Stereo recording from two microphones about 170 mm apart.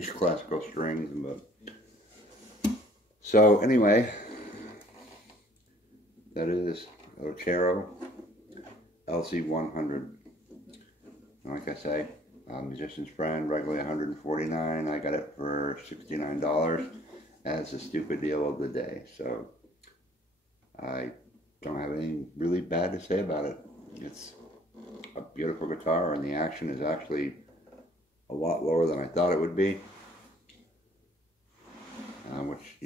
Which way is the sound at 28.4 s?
60° left (ahead or behind).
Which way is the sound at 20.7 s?
60° left (ahead or behind).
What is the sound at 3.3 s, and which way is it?
Speech, 50° left (ahead or behind).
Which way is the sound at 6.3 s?
65° left (ahead or behind).